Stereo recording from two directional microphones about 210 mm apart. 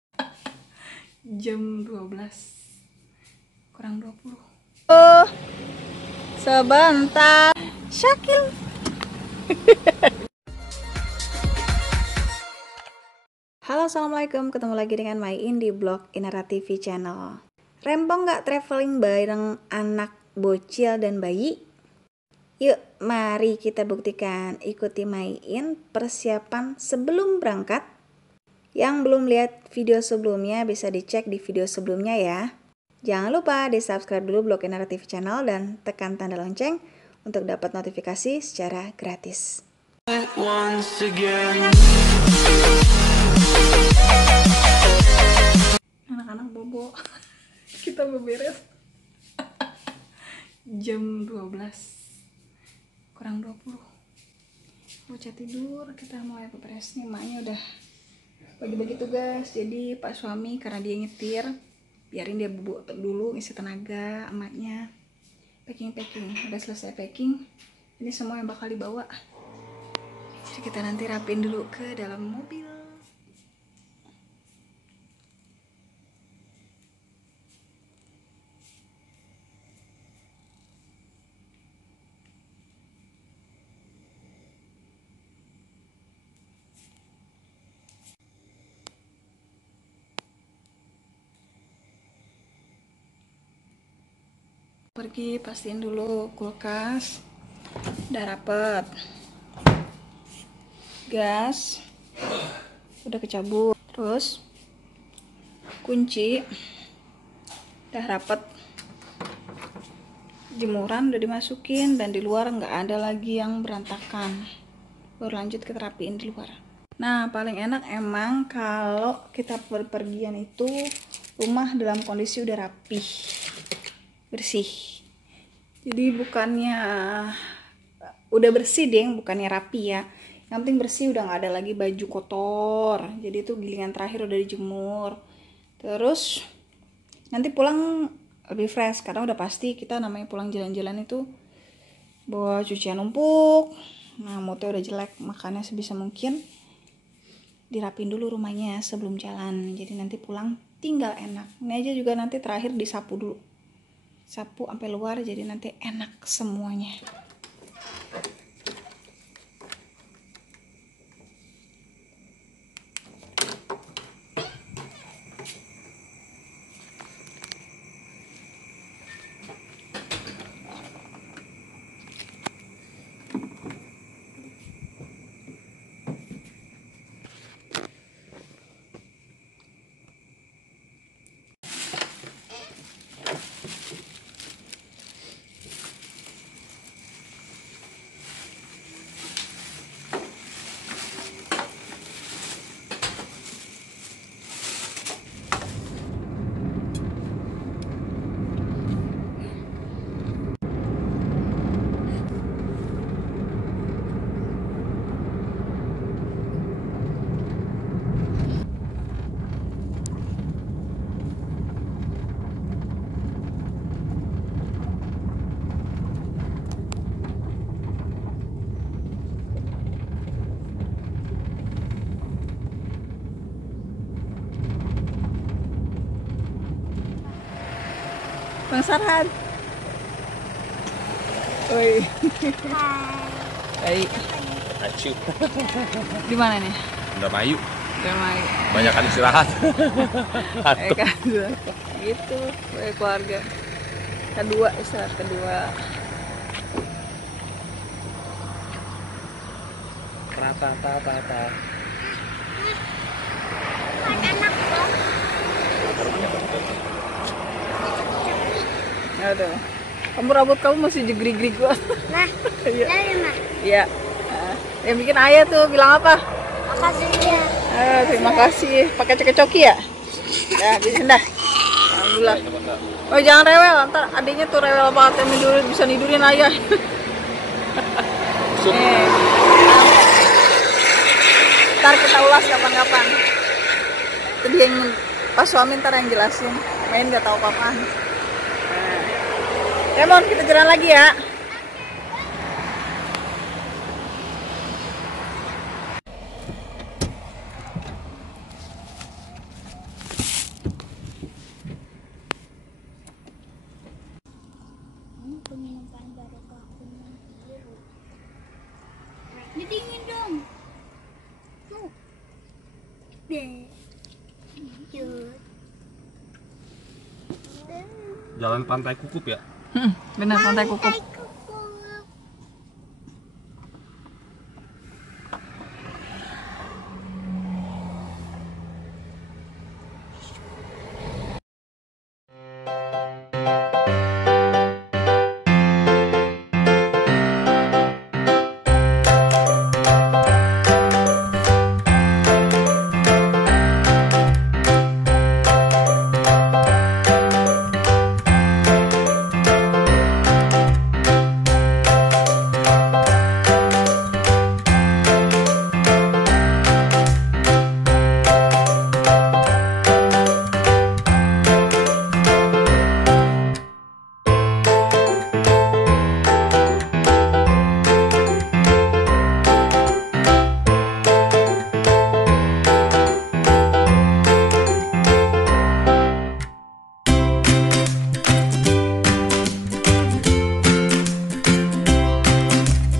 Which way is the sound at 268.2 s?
Centre (ahead or behind).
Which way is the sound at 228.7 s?
10° left (ahead or behind).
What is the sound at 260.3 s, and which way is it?
Speech, 5° right (ahead or behind).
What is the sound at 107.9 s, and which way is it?
A woman's voice, centre (ahead or behind).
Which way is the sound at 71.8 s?
Centre (ahead or behind).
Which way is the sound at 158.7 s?
25° left (ahead or behind).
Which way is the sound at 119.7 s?
15° right (ahead or behind).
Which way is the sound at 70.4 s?
Centre (ahead or behind).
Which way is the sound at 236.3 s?
Centre (ahead or behind).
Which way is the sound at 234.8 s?
30° right (ahead or behind).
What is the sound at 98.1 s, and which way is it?
A woman's voice, centre (ahead or behind).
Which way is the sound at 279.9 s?
40° left (ahead or behind).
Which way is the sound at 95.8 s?
Centre (ahead or behind).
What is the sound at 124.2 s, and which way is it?
A woman's voice, 5° right (ahead or behind).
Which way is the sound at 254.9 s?
50° left (ahead or behind).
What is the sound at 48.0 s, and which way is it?
Speech, 10° left (ahead or behind).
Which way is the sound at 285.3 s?
15° right (ahead or behind).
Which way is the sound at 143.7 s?
Centre (ahead or behind).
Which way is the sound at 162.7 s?
20° left (ahead or behind).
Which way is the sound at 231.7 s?
20° left (ahead or behind).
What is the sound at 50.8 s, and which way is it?
Speech, 5° left (ahead or behind).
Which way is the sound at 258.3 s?
45° left (ahead or behind).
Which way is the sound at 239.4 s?
Centre (ahead or behind).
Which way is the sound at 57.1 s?
20° left (ahead or behind).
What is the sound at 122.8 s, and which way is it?
Speech, 5° right (ahead or behind).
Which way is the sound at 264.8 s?
5° right (ahead or behind).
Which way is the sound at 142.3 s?
10° right (ahead or behind).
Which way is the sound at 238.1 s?
45° right (ahead or behind).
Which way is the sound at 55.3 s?
Centre (ahead or behind).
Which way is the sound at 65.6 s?
15° left (ahead or behind).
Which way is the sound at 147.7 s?
Centre (ahead or behind).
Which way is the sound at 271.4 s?
30° right (ahead or behind).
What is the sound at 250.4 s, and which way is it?
Speech, 50° left (ahead or behind).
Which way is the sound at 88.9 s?
25° left (ahead or behind).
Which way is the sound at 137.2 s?
15° right (ahead or behind).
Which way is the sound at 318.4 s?
10° left (ahead or behind).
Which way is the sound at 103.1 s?
5° left (ahead or behind).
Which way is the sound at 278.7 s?
5° right (ahead or behind).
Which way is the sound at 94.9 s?
Centre (ahead or behind).